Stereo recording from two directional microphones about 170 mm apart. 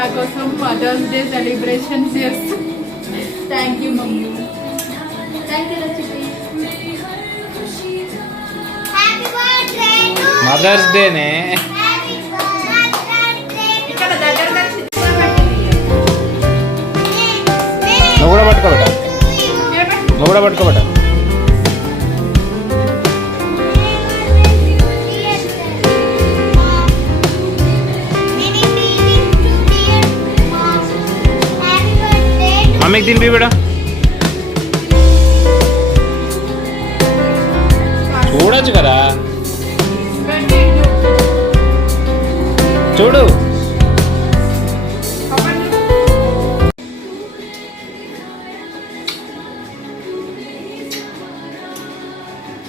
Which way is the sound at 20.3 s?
20° right (ahead or behind).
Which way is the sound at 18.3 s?
20° right (ahead or behind).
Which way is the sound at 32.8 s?
5° right (ahead or behind).